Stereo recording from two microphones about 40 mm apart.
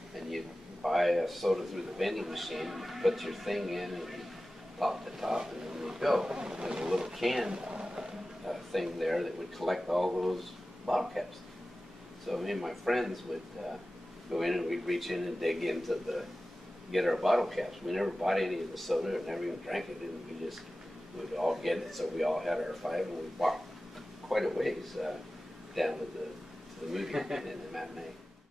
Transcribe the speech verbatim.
and you buy a soda through the vending machine, put your thing in, and you top to top, and then you go. There's a little can uh, thing there that would collect all those bottle caps. So me and my friends would uh, go in and we'd reach in and dig into the, get our bottle caps. We never bought any of the soda, or never even drank it, and we just would all get it. So we all had our five, and we walked quite a ways uh, down to the, to the movie in the matinee.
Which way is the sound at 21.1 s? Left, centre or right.
Centre.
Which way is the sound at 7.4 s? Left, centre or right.
Centre.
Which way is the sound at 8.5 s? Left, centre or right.
Centre.